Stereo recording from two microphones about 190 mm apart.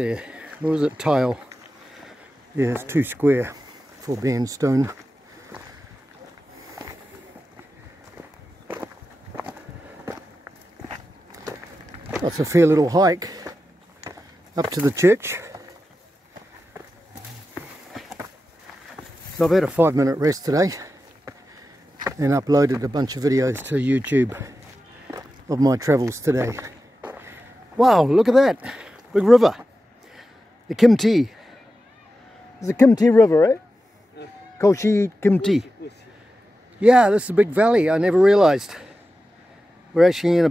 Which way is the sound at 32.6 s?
15° left (ahead or behind).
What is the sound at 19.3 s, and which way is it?
Speech, centre (ahead or behind).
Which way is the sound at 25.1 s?
20° right (ahead or behind).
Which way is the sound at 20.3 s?
20° right (ahead or behind).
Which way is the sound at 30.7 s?
Centre (ahead or behind).